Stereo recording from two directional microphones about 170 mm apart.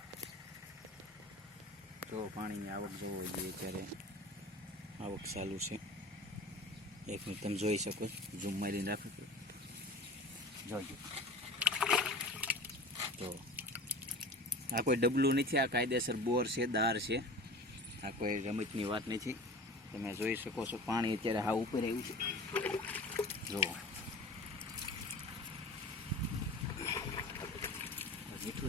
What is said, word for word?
જો પાણીની આવક જોવો જોઈએ ત્યારે આવક ચાલુ છે. એક મિનિટ તમે જોઈ શકો, ઝૂમ મારીને રાખો જોજો. તો આ કોઈ ડબલું નથી, આ કાયદેસર બોર છે, દાર છે, આ કોઈ રમતની વાત નથી. તમે જોઈ શકો છો પાણી અત્યારે હા ઉપર આવ્યું છે. જુઓ મીઠું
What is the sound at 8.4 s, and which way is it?
Speech, 55° right (ahead or behind).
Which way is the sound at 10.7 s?
15° right (ahead or behind).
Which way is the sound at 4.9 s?
40° right (ahead or behind).